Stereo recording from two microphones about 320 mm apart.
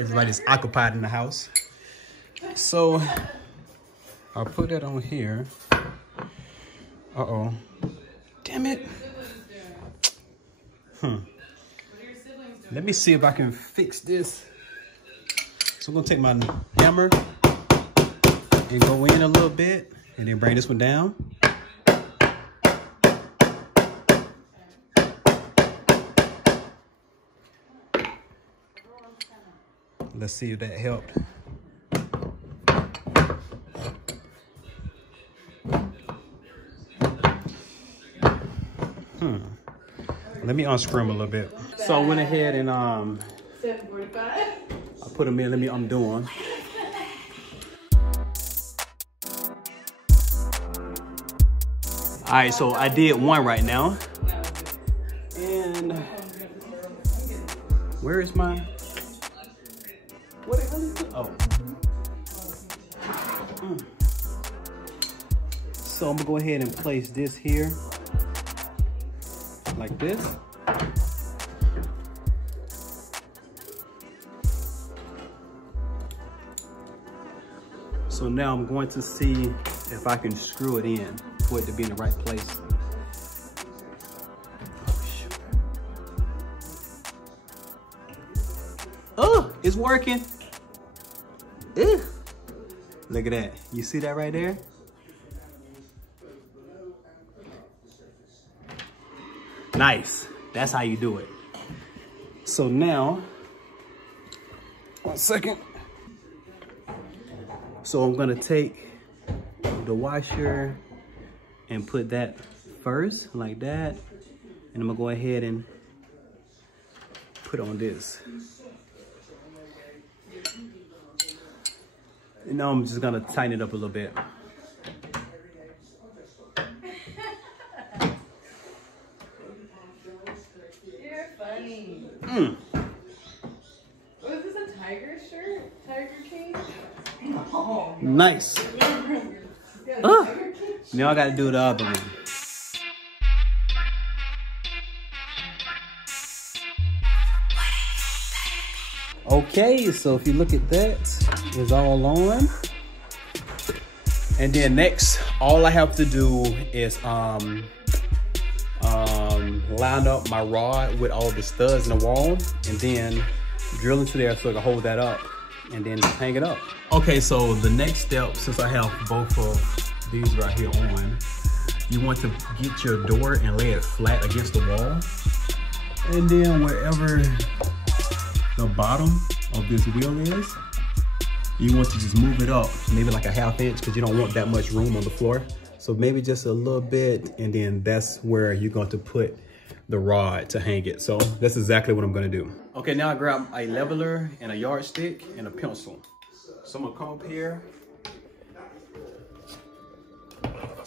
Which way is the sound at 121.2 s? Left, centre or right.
Centre.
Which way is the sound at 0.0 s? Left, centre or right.
Centre.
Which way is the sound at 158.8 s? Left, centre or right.
Centre.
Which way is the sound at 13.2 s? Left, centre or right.
Right.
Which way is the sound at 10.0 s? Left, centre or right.
Centre.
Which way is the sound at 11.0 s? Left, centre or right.
Centre.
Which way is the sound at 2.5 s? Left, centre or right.
Centre.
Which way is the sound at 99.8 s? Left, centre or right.
Centre.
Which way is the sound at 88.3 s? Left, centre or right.
Centre.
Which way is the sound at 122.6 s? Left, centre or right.
Centre.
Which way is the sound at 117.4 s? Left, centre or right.
Centre.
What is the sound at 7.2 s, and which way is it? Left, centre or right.
Chopping, centre.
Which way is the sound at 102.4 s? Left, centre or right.
Centre.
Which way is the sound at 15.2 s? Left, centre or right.
Right.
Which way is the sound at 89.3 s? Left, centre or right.
Centre.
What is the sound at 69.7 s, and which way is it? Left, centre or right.
Speech, centre.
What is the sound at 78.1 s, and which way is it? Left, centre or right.
Speech, centre.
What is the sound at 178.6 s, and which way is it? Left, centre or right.
Speech, centre.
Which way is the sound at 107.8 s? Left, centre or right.
Centre.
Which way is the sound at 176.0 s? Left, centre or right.
Centre.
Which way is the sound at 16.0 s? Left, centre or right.
Right.